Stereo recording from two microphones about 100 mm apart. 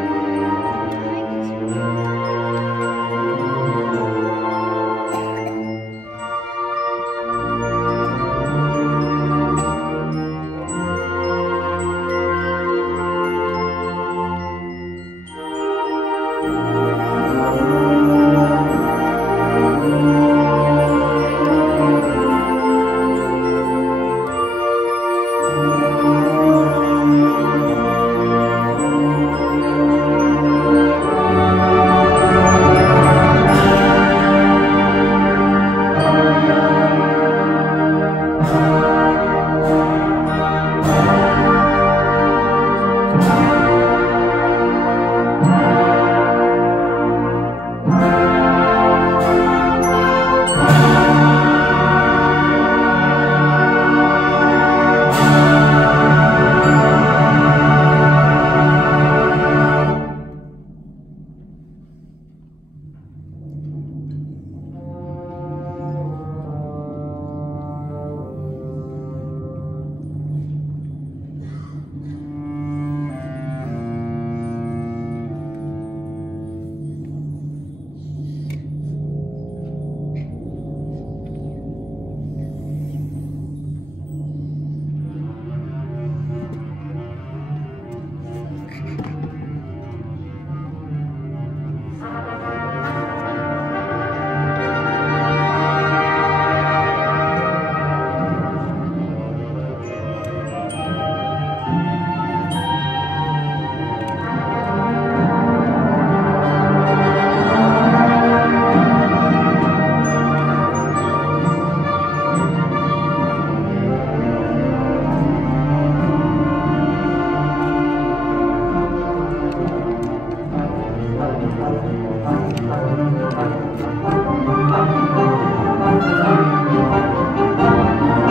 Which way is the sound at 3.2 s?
5° left (ahead or behind).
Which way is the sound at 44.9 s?
15° right (ahead or behind).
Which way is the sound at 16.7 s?
5° left (ahead or behind).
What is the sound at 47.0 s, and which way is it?
Music, 20° left (ahead or behind).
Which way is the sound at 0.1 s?
5° left (ahead or behind).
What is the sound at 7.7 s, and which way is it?
Music, 5° left (ahead or behind).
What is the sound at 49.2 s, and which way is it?
Music, 5° left (ahead or behind).